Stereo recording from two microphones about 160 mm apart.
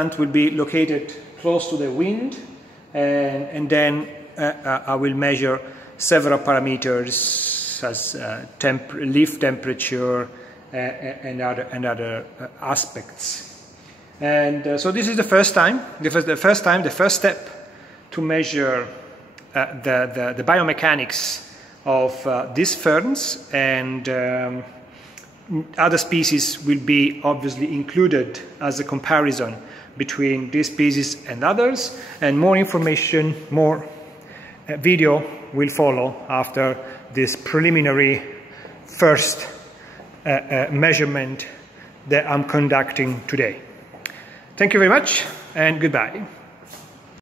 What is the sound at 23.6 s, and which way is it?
A man's voice, centre (ahead or behind).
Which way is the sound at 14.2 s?
Centre (ahead or behind).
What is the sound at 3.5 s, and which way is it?
A man's voice, 15° left (ahead or behind).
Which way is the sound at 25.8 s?
Centre (ahead or behind).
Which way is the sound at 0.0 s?
15° left (ahead or behind).